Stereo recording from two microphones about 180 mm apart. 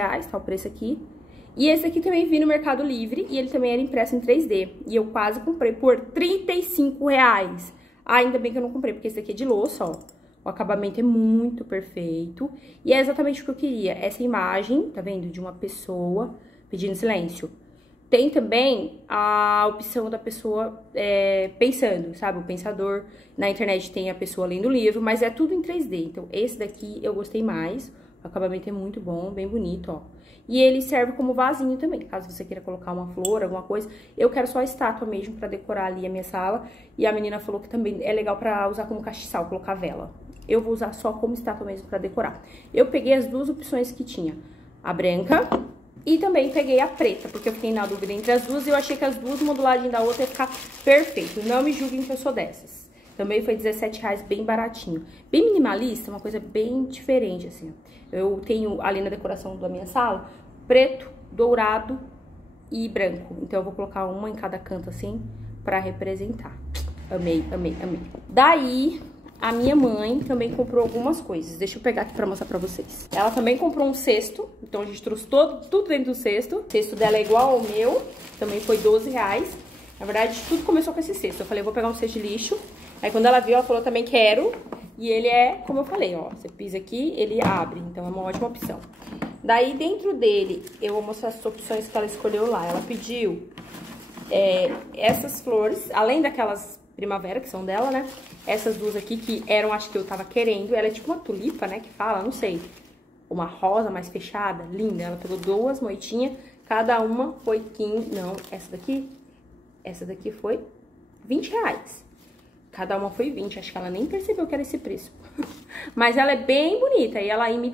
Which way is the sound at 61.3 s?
Centre (ahead or behind).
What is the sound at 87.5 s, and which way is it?
Music, 10° left (ahead or behind).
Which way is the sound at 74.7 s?
Centre (ahead or behind).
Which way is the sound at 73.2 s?
5° left (ahead or behind).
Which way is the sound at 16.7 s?
Centre (ahead or behind).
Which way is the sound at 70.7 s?
10° right (ahead or behind).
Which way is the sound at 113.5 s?
10° left (ahead or behind).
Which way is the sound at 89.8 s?
5° right (ahead or behind).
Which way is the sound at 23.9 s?
Centre (ahead or behind).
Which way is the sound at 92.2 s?
5° right (ahead or behind).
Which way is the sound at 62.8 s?
Centre (ahead or behind).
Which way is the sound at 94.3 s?
5° right (ahead or behind).